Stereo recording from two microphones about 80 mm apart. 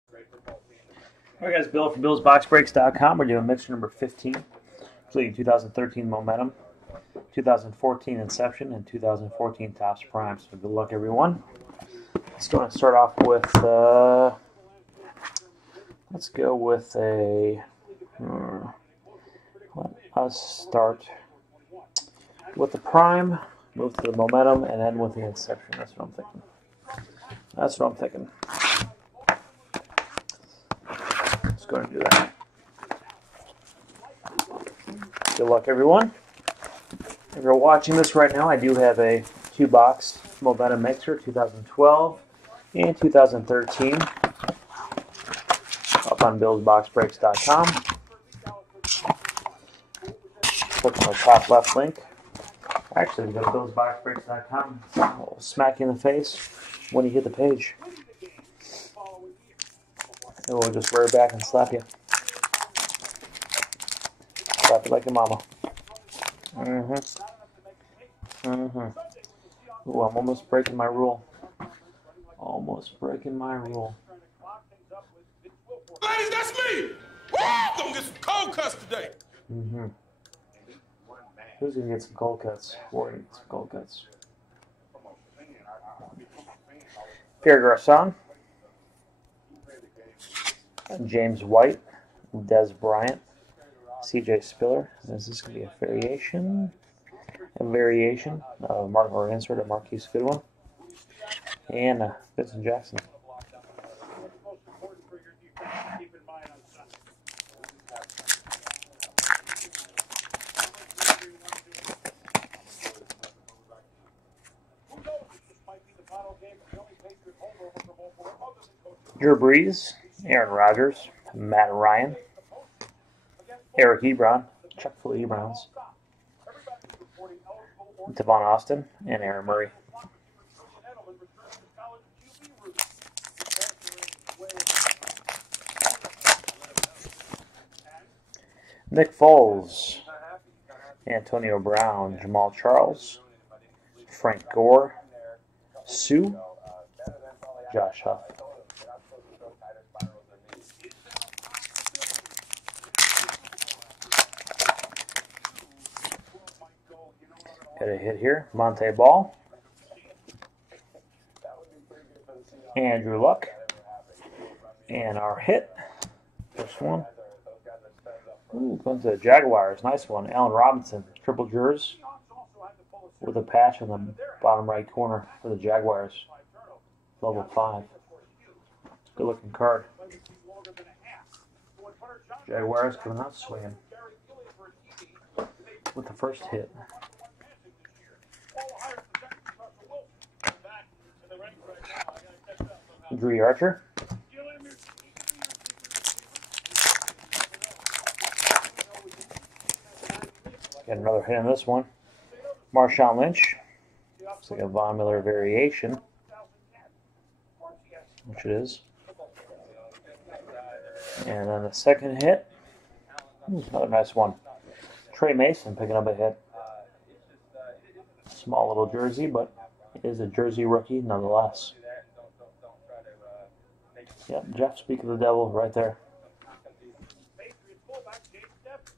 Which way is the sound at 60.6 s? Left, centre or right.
Centre.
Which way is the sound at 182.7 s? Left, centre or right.
Right.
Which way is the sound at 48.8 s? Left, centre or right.
Right.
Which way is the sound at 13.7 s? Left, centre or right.
Centre.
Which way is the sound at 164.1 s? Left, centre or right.
Right.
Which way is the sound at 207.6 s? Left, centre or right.
Left.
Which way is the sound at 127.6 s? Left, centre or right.
Centre.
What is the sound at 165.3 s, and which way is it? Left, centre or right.
Speech, right.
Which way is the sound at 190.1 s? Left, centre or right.
Left.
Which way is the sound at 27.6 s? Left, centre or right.
Centre.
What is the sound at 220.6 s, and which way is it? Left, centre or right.
Speech, centre.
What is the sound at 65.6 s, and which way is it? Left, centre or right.
Crumpling, centre.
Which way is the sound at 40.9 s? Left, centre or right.
Right.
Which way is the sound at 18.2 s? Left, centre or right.
Centre.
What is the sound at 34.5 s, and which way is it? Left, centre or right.
Pigeon, right.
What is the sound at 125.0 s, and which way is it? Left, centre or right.
Speech, left.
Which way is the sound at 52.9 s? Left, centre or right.
Centre.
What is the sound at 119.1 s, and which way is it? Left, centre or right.
Speech, centre.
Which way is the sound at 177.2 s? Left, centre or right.
Centre.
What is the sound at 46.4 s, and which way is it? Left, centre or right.
Speech, right.